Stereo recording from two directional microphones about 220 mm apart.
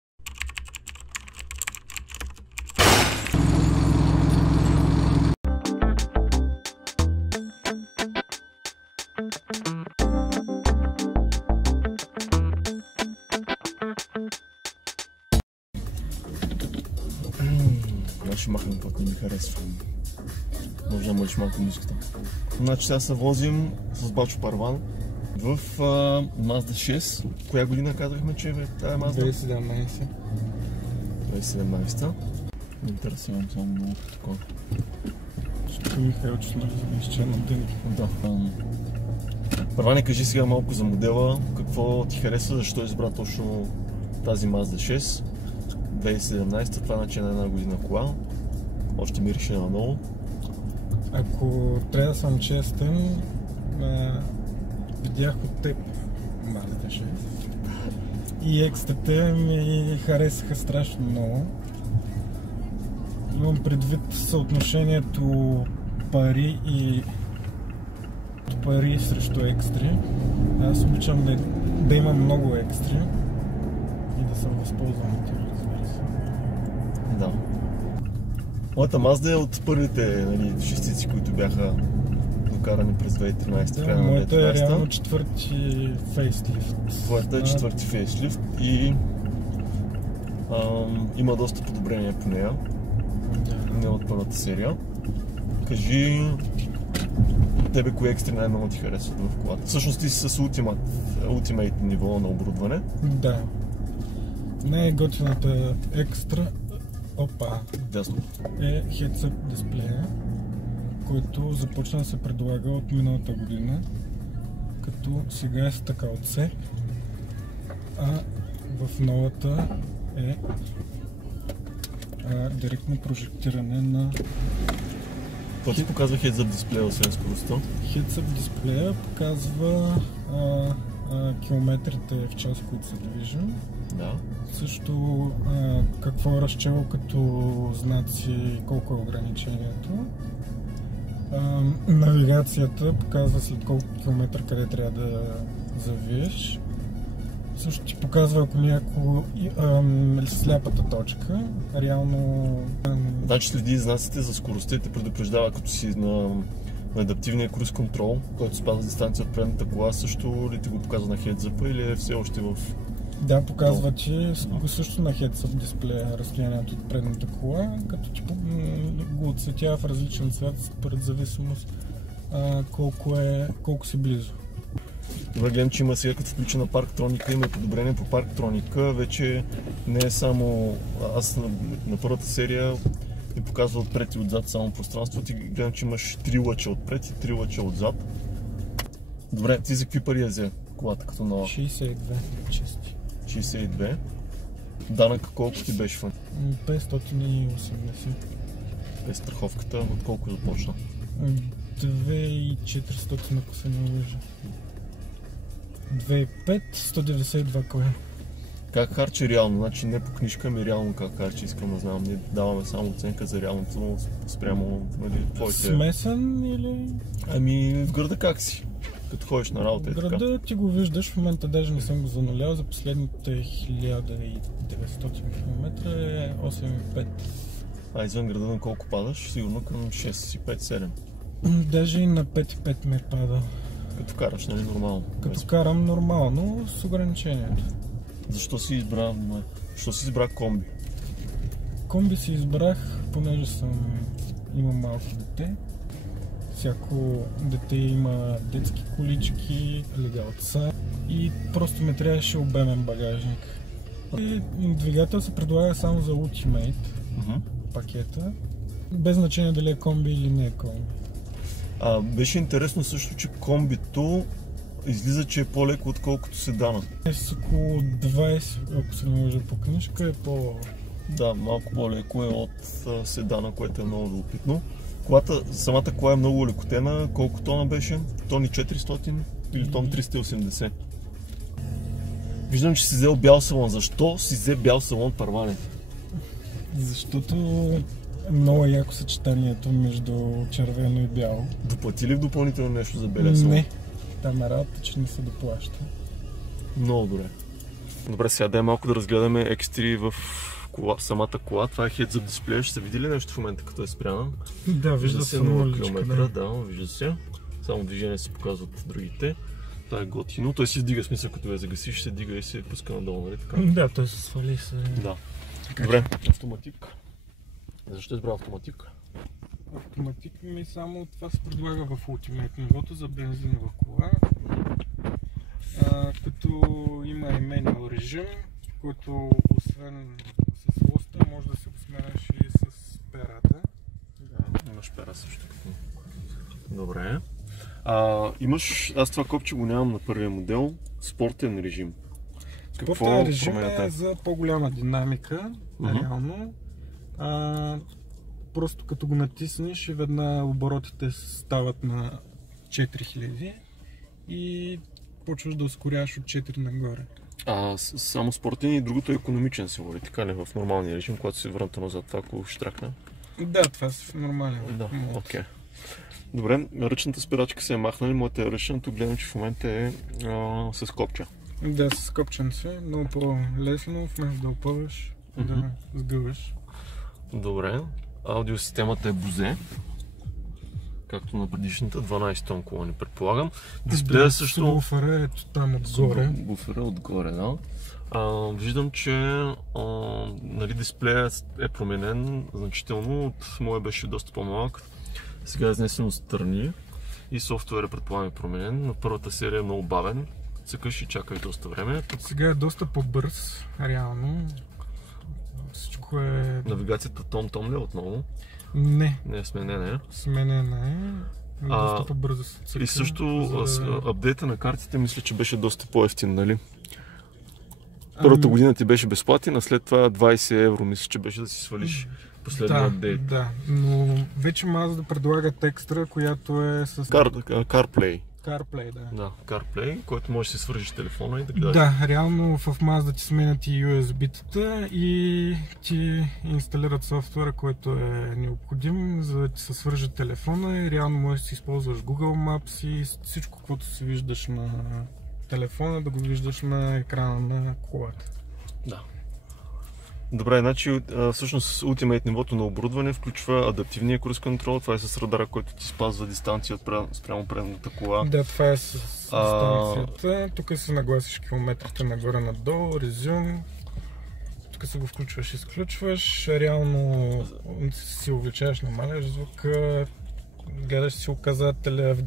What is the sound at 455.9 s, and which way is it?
Speech, 5° left (ahead or behind).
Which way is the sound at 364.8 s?
5° right (ahead or behind).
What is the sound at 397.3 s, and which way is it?
Speech, 5° right (ahead or behind).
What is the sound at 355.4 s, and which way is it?
Speech, 45° right (ahead or behind).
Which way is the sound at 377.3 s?
Centre (ahead or behind).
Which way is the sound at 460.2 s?
50° right (ahead or behind).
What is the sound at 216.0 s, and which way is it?
A man's voice, 25° right (ahead or behind).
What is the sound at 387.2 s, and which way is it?
Speech, 15° right (ahead or behind).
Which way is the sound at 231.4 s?
20° right (ahead or behind).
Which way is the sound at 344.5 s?
30° right (ahead or behind).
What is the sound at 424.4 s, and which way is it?
Speech, 50° right (ahead or behind).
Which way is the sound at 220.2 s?
20° right (ahead or behind).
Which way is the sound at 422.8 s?
5° right (ahead or behind).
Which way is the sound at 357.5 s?
5° right (ahead or behind).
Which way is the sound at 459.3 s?
5° left (ahead or behind).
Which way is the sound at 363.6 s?
50° right (ahead or behind).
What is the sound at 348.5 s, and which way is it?
A man's voice, 15° right (ahead or behind).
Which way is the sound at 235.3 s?
20° right (ahead or behind).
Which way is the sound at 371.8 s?
50° right (ahead or behind).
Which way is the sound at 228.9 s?
15° left (ahead or behind).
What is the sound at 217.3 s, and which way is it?
Speech, 15° left (ahead or behind).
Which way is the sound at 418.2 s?
50° right (ahead or behind).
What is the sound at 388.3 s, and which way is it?
Speech, centre (ahead or behind).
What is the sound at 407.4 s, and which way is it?
Speech, centre (ahead or behind).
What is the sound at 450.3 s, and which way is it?
Speech, 5° right (ahead or behind).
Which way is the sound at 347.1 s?
10° right (ahead or behind).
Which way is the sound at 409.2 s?
Centre (ahead or behind).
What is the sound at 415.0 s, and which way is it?
Speech, 25° right (ahead or behind).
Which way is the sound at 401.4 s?
5° right (ahead or behind).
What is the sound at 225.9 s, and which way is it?
A man's voice, 20° right (ahead or behind).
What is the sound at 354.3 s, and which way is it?
Typing, 45° right (ahead or behind).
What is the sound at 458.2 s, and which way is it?
Speech, 50° right (ahead or behind).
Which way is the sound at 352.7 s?
55° right (ahead or behind).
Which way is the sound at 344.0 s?
50° right (ahead or behind).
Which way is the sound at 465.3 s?
50° right (ahead or behind).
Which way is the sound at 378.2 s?
Centre (ahead or behind).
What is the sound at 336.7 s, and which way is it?
Speech, centre (ahead or behind).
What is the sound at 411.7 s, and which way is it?
Speech, centre (ahead or behind).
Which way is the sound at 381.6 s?
10° right (ahead or behind).